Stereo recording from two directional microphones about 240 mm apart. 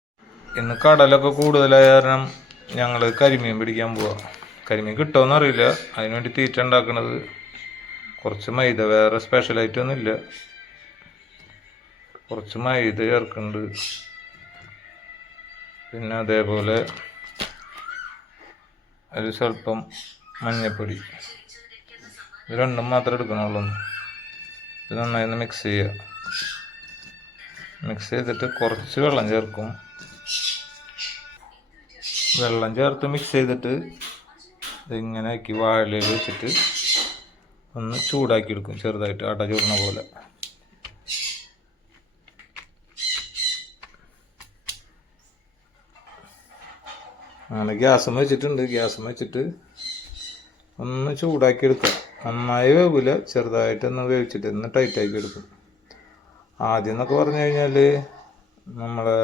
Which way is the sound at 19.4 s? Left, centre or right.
Centre.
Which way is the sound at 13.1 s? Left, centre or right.
Left.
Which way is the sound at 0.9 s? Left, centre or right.
Centre.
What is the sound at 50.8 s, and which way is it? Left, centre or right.
Speech, centre.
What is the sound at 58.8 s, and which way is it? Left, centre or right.
Speech, centre.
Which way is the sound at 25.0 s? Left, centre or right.
Centre.